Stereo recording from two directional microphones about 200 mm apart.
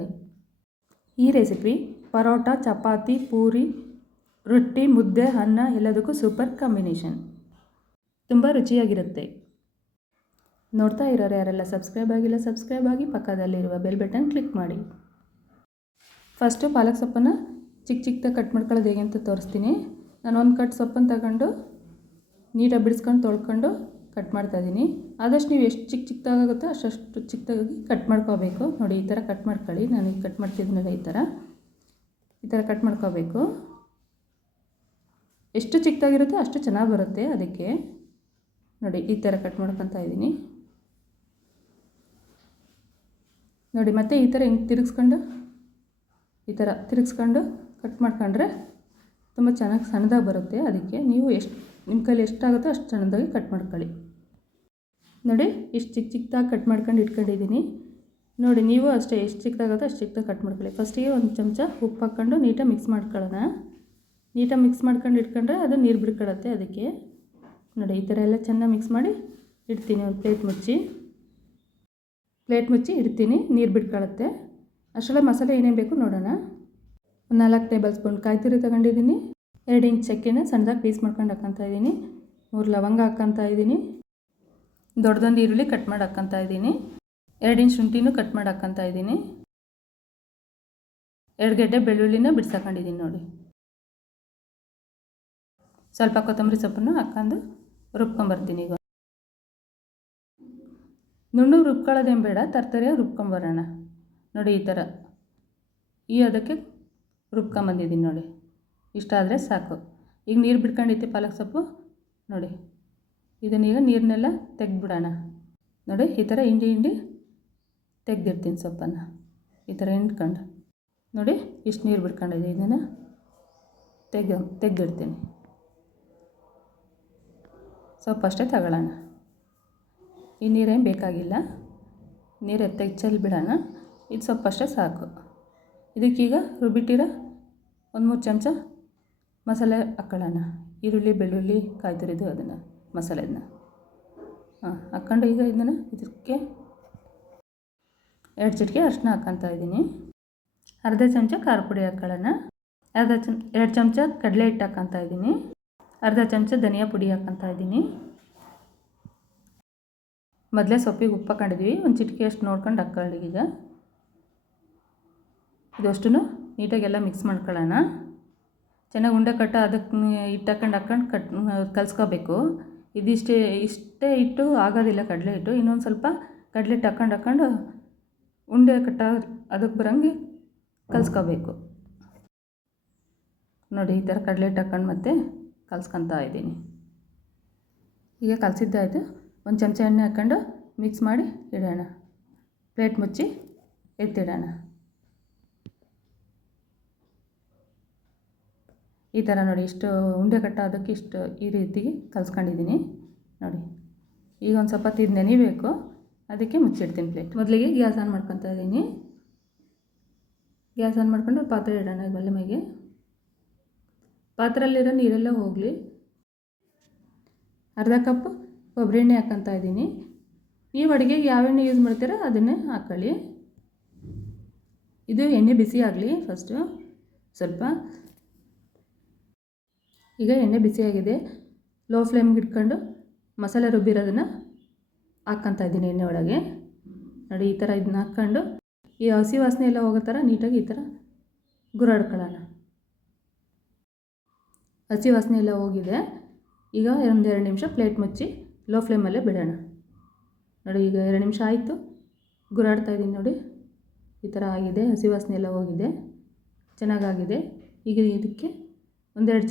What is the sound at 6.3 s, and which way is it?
A woman's voice, 75° left (ahead or behind).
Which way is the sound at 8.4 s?
90° left.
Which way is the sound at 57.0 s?
80° left.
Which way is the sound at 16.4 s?
15° left (ahead or behind).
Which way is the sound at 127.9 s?
15° left (ahead or behind).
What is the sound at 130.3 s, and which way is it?
A woman's voice, 15° left (ahead or behind).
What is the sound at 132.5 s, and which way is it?
A woman's voice, 15° left (ahead or behind).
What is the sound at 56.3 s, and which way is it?
A woman's voice, 70° left (ahead or behind).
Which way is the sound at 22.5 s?
15° left (ahead or behind).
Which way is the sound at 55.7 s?
15° left (ahead or behind).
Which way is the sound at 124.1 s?
15° left (ahead or behind).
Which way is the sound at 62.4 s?
15° left (ahead or behind).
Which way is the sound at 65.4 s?
75° left (ahead or behind).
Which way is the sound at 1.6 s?
90° left.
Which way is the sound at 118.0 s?
10° left (ahead or behind).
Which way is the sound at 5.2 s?
90° left.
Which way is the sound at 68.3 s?
10° left (ahead or behind).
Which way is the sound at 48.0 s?
15° left (ahead or behind).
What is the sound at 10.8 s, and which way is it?
A woman's voice, 10° left (ahead or behind).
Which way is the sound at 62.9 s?
75° left (ahead or behind).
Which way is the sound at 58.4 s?
10° left (ahead or behind).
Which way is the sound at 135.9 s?
15° left (ahead or behind).